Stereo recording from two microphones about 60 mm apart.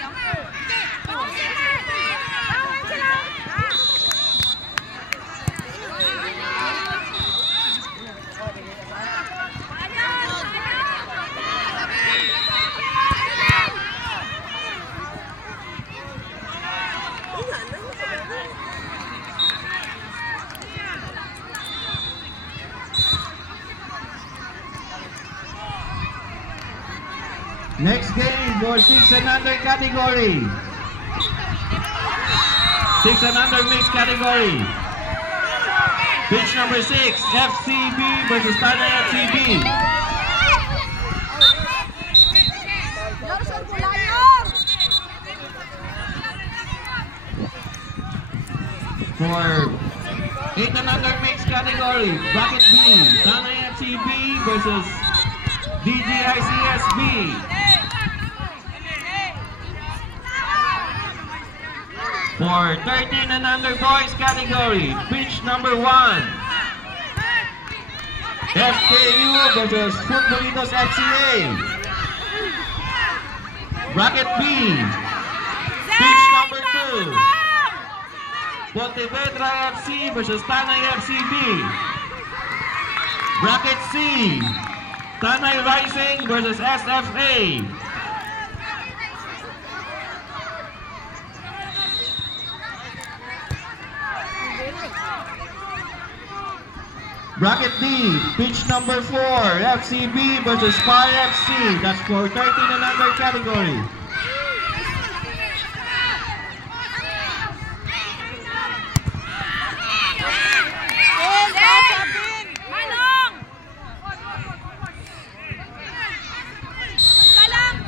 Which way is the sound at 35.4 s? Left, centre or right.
Right.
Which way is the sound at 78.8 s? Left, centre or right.
Right.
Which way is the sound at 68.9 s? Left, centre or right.
Right.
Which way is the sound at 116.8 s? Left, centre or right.
Right.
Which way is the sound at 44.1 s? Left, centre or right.
Right.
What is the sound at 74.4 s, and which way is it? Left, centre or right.
Speech, right.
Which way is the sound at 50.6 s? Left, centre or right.
Right.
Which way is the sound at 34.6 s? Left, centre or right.
Right.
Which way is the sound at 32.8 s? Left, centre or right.
Right.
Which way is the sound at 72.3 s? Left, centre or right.
Centre.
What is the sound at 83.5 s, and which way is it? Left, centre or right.
A man's voice, right.